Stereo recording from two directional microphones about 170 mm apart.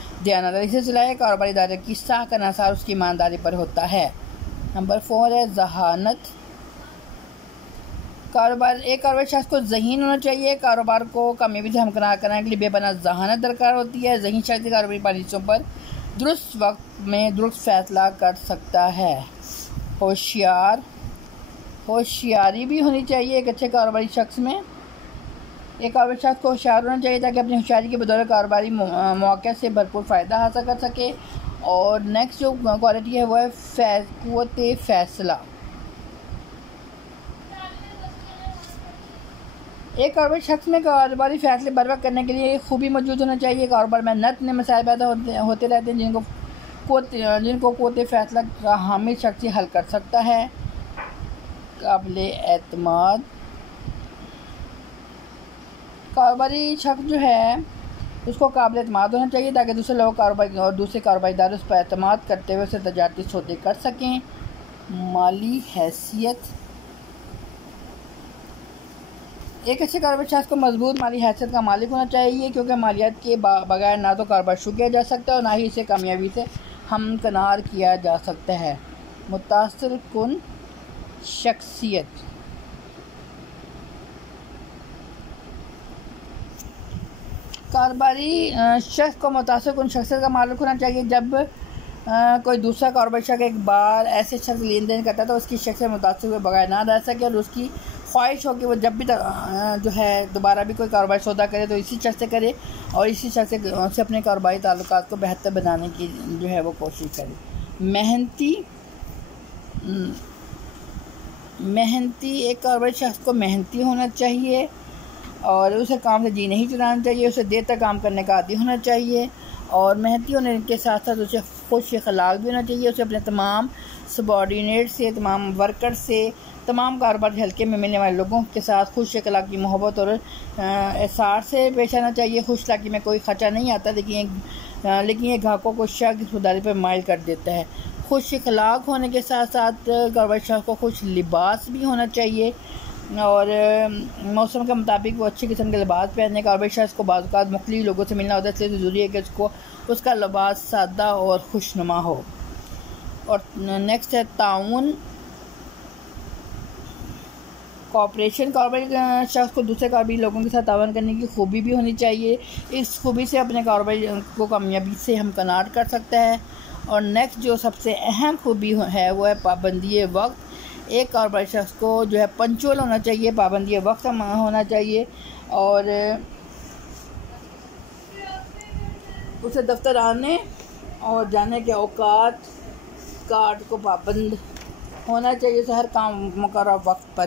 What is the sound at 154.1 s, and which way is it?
Speech, 20° left (ahead or behind).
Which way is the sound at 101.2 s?
20° left (ahead or behind).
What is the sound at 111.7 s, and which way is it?
Speech, 10° right (ahead or behind).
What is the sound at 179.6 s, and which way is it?
Speech, 40° left (ahead or behind).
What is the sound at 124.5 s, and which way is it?
Speech, 15° right (ahead or behind).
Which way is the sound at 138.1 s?
20° left (ahead or behind).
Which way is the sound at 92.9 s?
5° left (ahead or behind).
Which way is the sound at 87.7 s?
30° left (ahead or behind).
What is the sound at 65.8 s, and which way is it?
Speech, 25° left (ahead or behind).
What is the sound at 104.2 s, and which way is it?
Speech, 30° left (ahead or behind).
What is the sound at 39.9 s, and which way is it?
Speech, 25° left (ahead or behind).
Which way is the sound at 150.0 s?
25° left (ahead or behind).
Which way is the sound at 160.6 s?
30° left (ahead or behind).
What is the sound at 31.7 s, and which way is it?
Speech, 20° left (ahead or behind).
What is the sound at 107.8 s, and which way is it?
Speech, 40° left (ahead or behind).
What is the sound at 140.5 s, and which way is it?
Speech, 20° left (ahead or behind).